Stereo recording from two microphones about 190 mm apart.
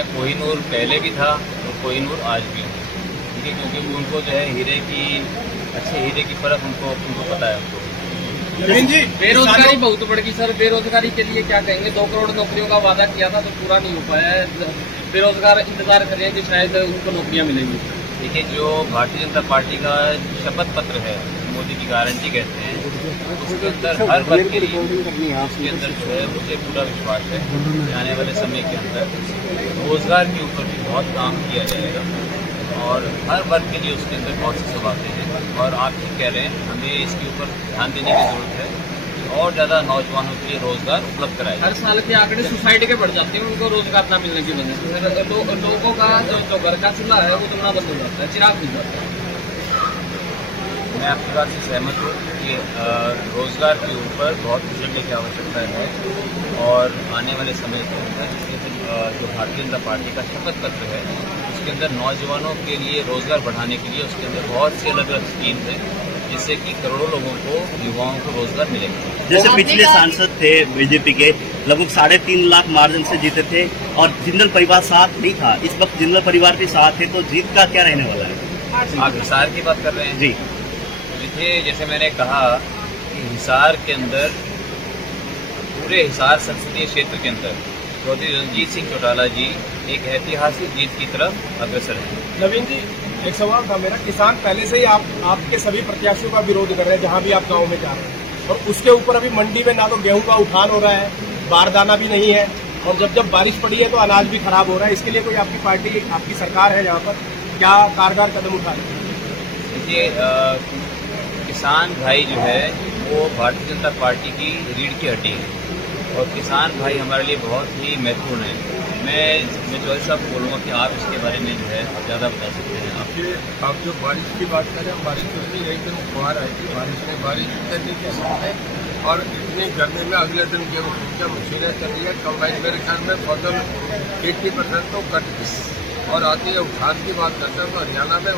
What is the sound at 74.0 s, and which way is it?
Speech, 50° left (ahead or behind).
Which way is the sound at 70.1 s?
55° left (ahead or behind).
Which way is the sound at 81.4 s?
Centre (ahead or behind).